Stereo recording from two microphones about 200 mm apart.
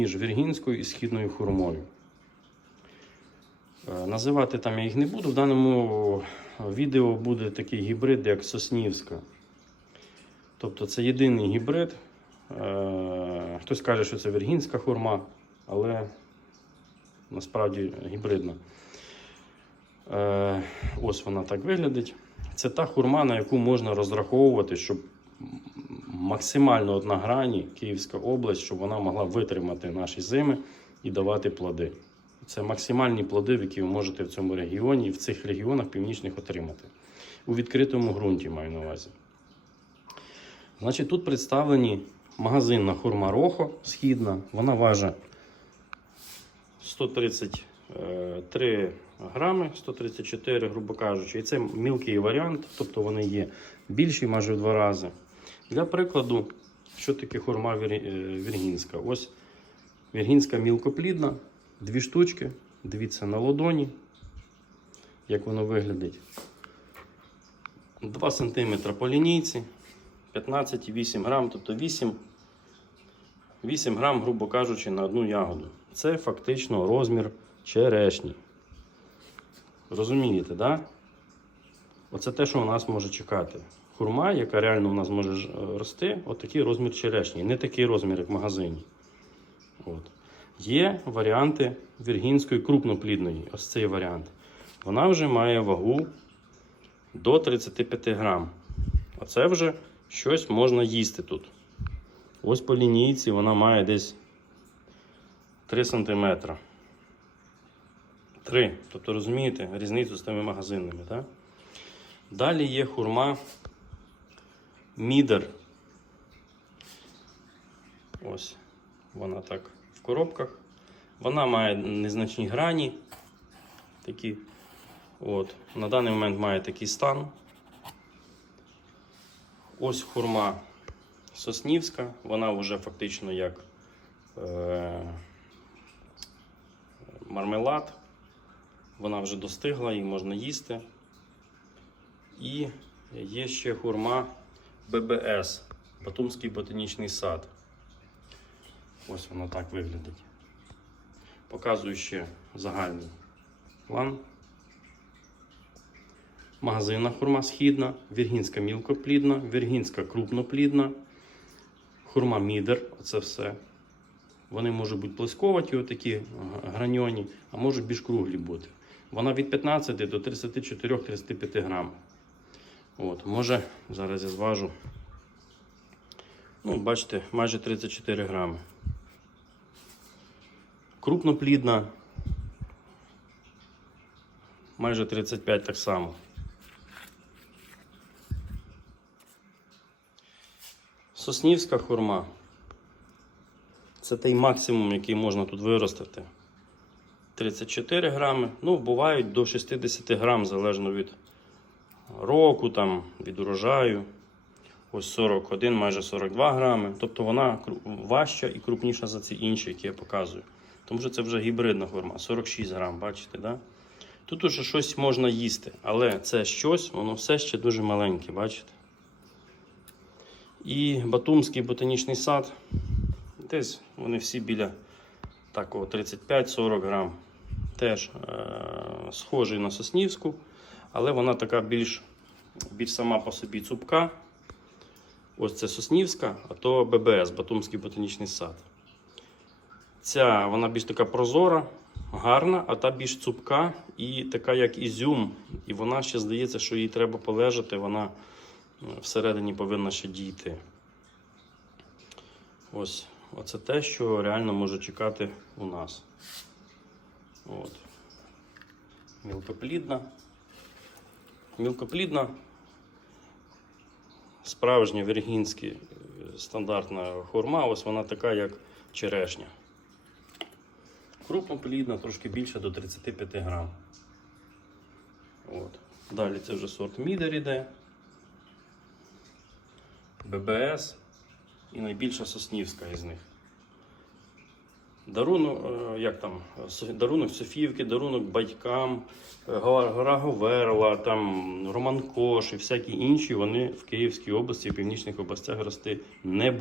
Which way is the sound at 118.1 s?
5° right (ahead or behind).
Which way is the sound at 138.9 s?
5° right (ahead or behind).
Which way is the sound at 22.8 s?
Centre (ahead or behind).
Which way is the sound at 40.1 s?
Centre (ahead or behind).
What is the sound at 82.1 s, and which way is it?
A man's voice, 10° right (ahead or behind).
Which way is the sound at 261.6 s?
Centre (ahead or behind).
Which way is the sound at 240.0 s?
Centre (ahead or behind).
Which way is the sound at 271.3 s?
10° right (ahead or behind).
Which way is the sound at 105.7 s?
10° right (ahead or behind).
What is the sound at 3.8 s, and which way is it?
Speech, centre (ahead or behind).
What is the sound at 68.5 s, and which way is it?
Speech, 5° right (ahead or behind).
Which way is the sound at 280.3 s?
Centre (ahead or behind).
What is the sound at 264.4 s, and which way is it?
Speech, centre (ahead or behind).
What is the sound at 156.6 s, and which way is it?
Speech, 5° right (ahead or behind).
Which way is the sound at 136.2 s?
5° right (ahead or behind).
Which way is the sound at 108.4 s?
5° right (ahead or behind).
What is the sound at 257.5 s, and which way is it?
Speech, centre (ahead or behind).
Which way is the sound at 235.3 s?
Centre (ahead or behind).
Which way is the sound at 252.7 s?
Centre (ahead or behind).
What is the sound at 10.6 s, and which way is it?
Speech, 5° right (ahead or behind).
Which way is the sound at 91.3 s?
5° right (ahead or behind).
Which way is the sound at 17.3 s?
Centre (ahead or behind).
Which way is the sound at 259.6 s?
5° right (ahead or behind).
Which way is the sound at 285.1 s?
Centre (ahead or behind).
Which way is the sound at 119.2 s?
Centre (ahead or behind).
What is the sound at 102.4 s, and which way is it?
Speech, 25° right (ahead or behind).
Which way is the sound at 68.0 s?
5° right (ahead or behind).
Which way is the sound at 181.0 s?
5° right (ahead or behind).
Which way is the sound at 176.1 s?
5° right (ahead or behind).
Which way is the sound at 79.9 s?
5° right (ahead or behind).